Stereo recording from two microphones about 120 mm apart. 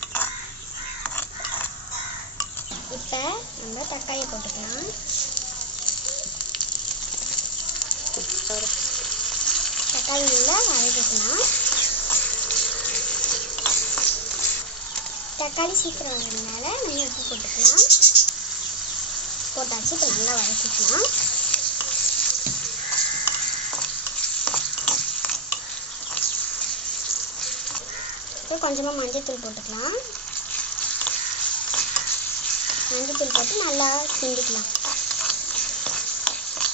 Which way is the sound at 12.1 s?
10° left (ahead or behind).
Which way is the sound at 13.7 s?
10° left (ahead or behind).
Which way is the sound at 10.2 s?
10° left (ahead or behind).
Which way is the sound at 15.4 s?
45° left (ahead or behind).